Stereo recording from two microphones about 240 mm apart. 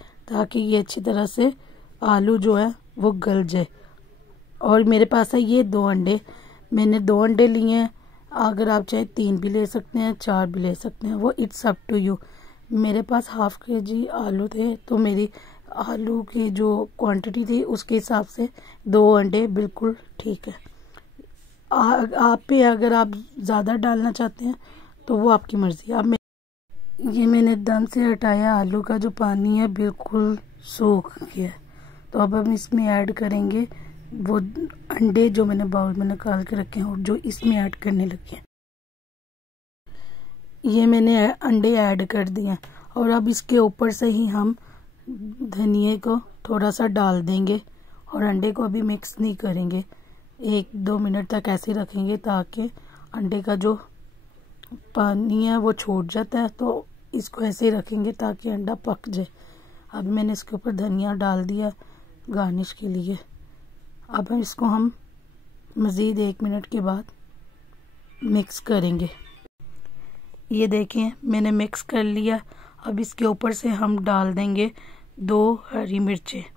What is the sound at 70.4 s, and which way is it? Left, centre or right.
Speech, centre.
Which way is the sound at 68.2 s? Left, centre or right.
Centre.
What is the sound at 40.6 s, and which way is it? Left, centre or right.
Speech, centre.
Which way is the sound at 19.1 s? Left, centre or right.
Centre.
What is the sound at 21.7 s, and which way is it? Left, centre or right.
A woman's voice, centre.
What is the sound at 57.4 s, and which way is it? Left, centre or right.
A woman's voice, centre.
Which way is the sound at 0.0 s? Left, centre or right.
Centre.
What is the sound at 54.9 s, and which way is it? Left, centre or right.
Speech, centre.